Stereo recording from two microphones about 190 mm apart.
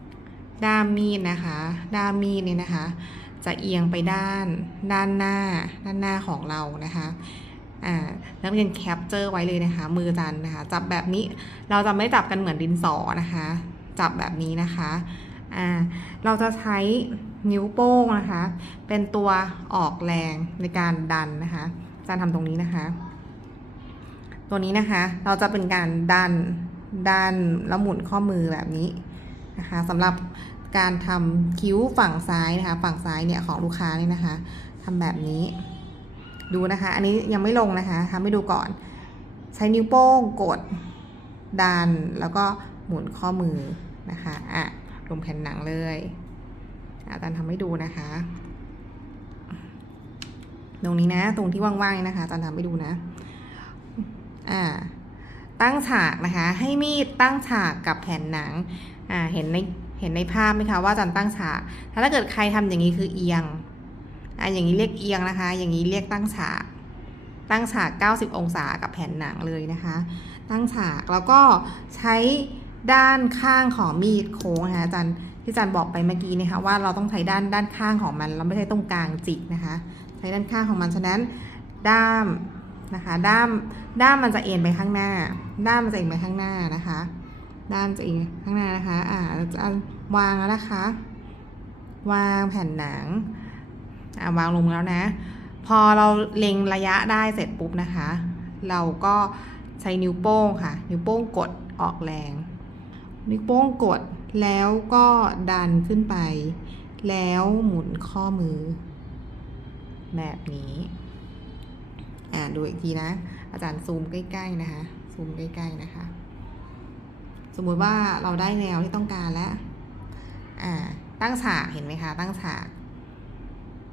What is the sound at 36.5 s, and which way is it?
A woman's voice, 15° right (ahead or behind).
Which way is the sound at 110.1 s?
10° right (ahead or behind).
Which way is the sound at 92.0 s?
25° right (ahead or behind).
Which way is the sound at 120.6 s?
10° right (ahead or behind).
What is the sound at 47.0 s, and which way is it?
A woman's voice, 10° right (ahead or behind).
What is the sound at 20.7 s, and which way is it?
A woman's voice, 5° right (ahead or behind).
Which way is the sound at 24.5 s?
10° right (ahead or behind).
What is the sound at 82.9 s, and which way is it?
A woman's voice, 10° right (ahead or behind).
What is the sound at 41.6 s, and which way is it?
A woman's voice, 15° right (ahead or behind).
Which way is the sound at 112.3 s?
30° right (ahead or behind).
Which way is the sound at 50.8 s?
10° right (ahead or behind).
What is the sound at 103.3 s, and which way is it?
A woman's voice, 40° right (ahead or behind).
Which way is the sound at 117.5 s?
35° right (ahead or behind).